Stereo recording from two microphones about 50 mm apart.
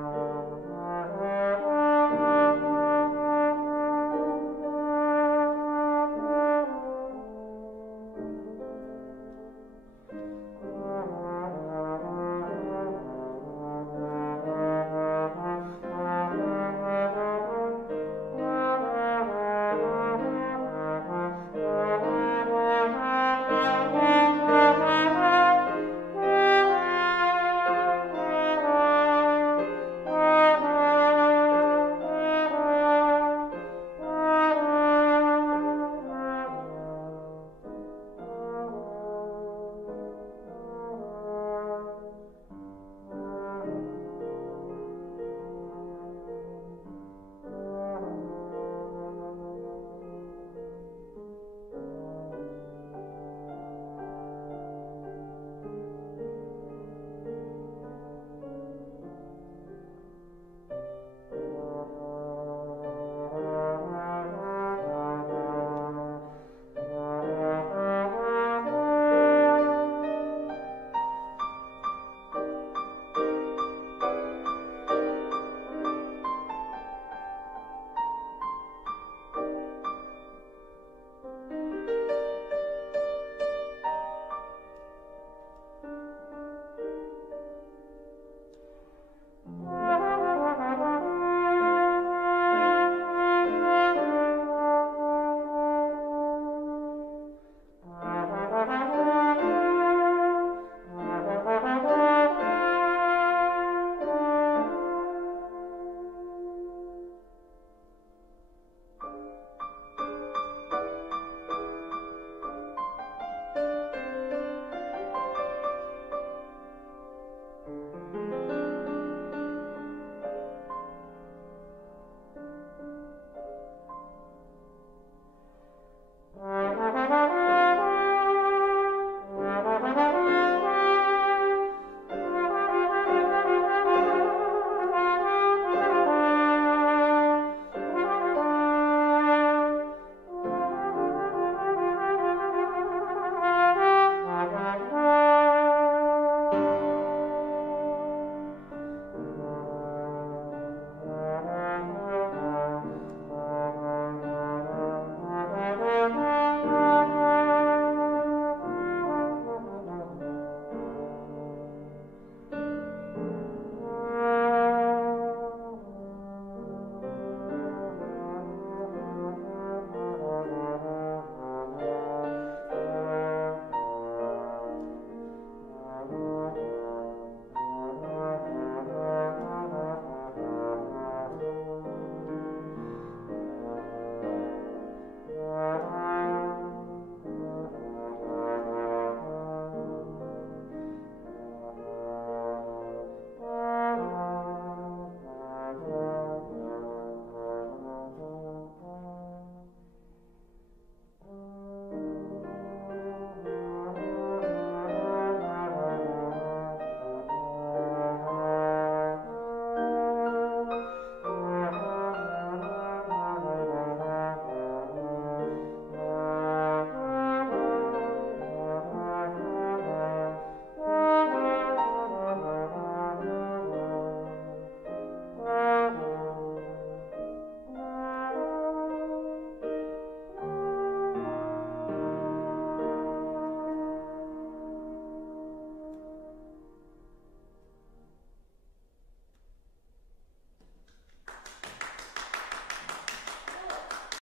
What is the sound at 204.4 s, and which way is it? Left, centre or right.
Music, centre.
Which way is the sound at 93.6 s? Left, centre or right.
Left.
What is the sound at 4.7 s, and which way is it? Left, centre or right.
Brass instrument, left.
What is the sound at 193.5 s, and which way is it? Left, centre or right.
Brass instrument, left.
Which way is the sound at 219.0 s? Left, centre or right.
Left.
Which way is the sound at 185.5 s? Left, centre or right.
Left.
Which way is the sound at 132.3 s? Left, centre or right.
Left.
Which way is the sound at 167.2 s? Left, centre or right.
Centre.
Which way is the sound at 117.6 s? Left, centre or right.
Centre.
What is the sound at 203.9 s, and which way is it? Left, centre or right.
French horn, centre.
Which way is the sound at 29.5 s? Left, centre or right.
Centre.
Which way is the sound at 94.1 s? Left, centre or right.
Left.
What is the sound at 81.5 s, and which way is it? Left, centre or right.
Music, right.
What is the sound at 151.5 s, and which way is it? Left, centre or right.
Brass instrument, left.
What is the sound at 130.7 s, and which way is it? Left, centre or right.
Trumpet, left.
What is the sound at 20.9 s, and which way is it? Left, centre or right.
Brass instrument, left.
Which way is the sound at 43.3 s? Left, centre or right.
Left.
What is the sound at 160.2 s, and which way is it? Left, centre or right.
Music, centre.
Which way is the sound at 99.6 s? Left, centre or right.
Left.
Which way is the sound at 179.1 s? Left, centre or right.
Left.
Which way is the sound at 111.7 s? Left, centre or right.
Centre.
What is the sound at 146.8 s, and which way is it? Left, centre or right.
Music, centre.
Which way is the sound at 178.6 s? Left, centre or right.
Centre.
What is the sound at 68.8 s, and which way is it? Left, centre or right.
French horn, left.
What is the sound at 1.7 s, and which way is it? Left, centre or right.
French horn, left.